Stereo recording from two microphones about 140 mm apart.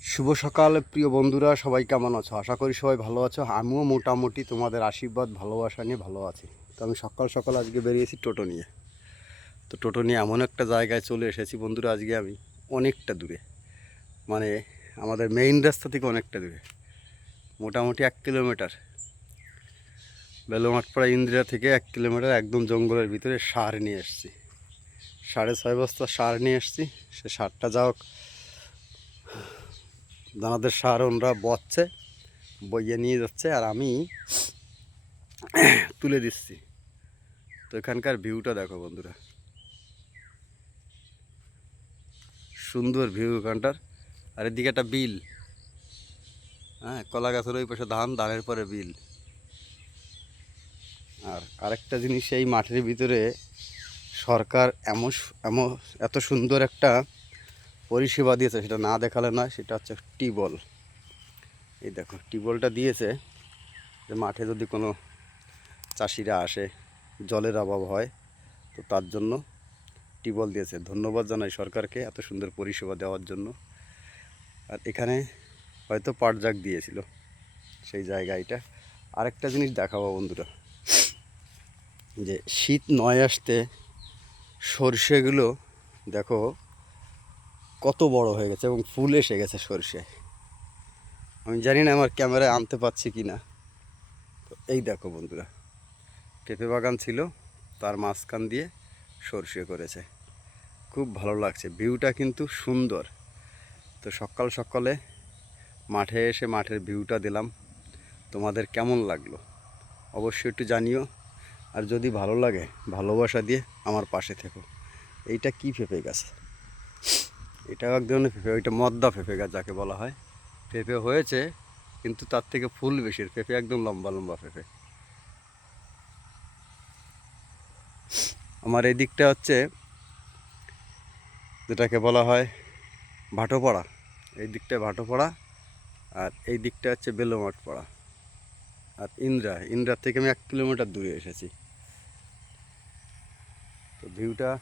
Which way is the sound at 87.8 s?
40° right (ahead or behind).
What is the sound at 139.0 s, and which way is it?
Speech, 15° right (ahead or behind).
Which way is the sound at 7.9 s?
20° left (ahead or behind).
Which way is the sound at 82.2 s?
35° right (ahead or behind).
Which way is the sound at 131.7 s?
5° right (ahead or behind).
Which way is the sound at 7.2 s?
65° left (ahead or behind).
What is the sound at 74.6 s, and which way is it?
Speech, 20° right (ahead or behind).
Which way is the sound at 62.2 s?
5° right (ahead or behind).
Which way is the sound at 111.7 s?
10° left (ahead or behind).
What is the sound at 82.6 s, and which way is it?
Speech, 40° right (ahead or behind).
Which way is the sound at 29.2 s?
10° right (ahead or behind).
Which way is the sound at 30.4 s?
15° right (ahead or behind).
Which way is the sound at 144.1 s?
20° right (ahead or behind).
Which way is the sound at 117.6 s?
10° right (ahead or behind).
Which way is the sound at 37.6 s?
10° right (ahead or behind).